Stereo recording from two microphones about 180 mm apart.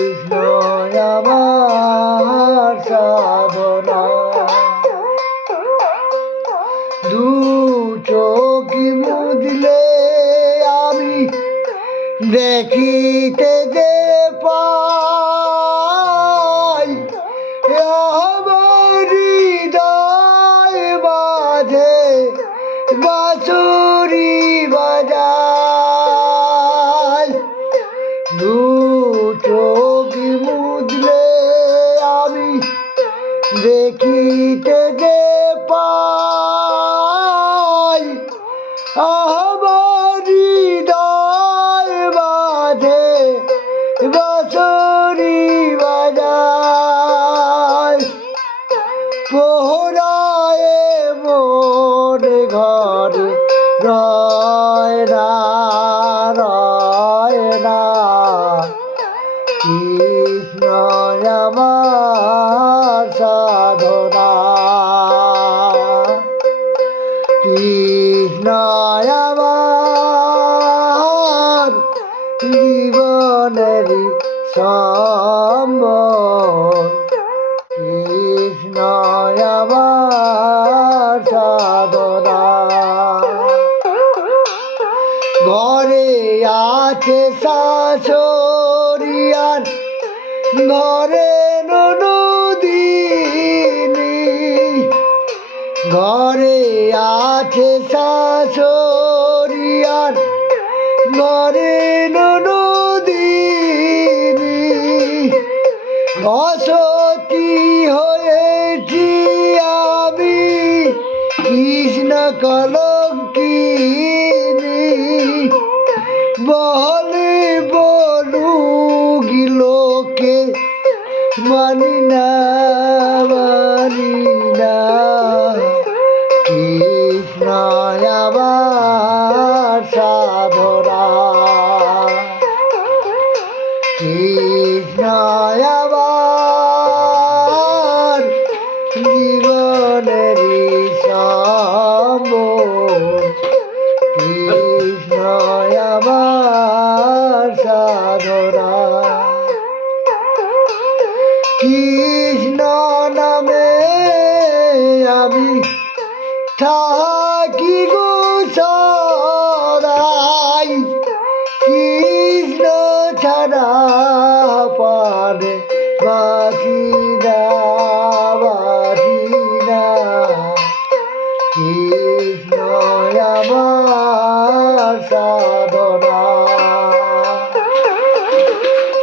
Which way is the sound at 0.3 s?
15° right (ahead or behind).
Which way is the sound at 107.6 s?
10° right (ahead or behind).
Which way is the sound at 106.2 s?
15° right (ahead or behind).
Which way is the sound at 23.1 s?
15° right (ahead or behind).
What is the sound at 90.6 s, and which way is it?
Music, 15° right (ahead or behind).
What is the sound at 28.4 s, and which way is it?
Music, 15° right (ahead or behind).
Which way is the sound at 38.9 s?
10° right (ahead or behind).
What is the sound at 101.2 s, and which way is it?
Music, 10° right (ahead or behind).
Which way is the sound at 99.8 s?
10° right (ahead or behind).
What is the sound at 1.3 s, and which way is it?
Female singing, 15° right (ahead or behind).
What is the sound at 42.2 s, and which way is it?
Music, 5° right (ahead or behind).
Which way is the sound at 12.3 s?
15° right (ahead or behind).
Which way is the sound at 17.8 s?
20° right (ahead or behind).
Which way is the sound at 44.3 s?
5° right (ahead or behind).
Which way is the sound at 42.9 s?
10° right (ahead or behind).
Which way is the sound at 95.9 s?
10° right (ahead or behind).